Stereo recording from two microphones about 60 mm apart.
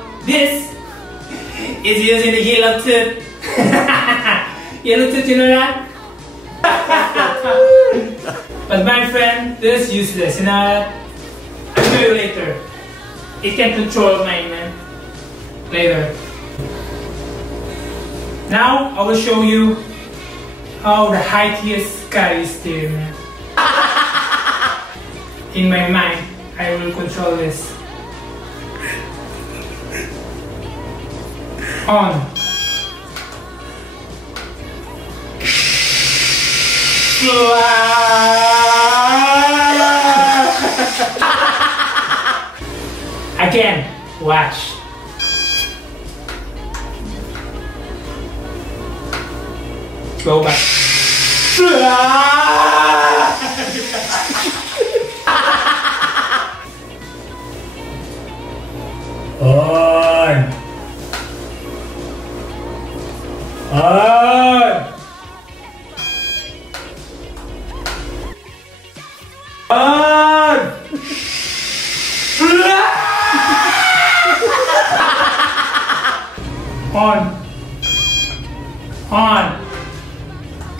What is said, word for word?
This is using the yellow tip. Yellow tip, you know that? But my friend, this is useless, you know that? I'll show you later. It can control my man later. Now I will show you how the highest car is steering. In my mind, I will control this. On. Again, watch. Go back. On. On. On. On. On.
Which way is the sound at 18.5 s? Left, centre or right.
Centre.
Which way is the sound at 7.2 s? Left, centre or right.
Centre.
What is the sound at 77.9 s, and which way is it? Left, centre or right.
Car alarm, right.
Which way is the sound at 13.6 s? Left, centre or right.
Centre.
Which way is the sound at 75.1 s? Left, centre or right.
Left.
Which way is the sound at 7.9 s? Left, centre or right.
Centre.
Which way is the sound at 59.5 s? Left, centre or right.
Centre.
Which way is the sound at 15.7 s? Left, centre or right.
Centre.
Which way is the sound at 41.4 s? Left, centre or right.
Left.